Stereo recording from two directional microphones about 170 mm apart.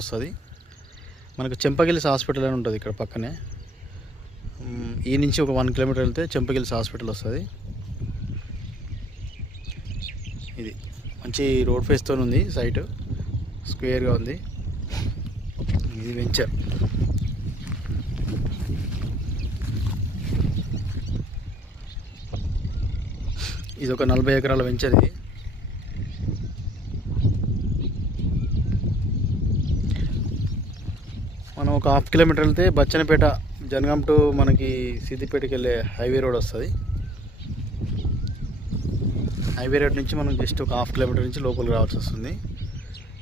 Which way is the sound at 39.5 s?
5° left (ahead or behind).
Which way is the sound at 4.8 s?
5° left (ahead or behind).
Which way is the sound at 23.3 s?
5° left (ahead or behind).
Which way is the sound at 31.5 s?
10° left (ahead or behind).